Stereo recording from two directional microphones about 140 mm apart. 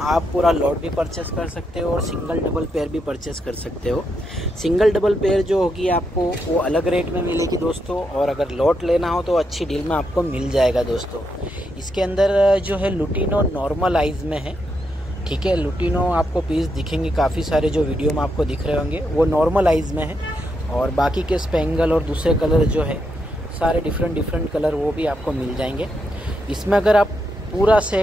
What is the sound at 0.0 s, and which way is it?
Speech, centre (ahead or behind).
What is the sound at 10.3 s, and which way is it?
Speech, 5° right (ahead or behind).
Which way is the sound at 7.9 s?
Centre (ahead or behind).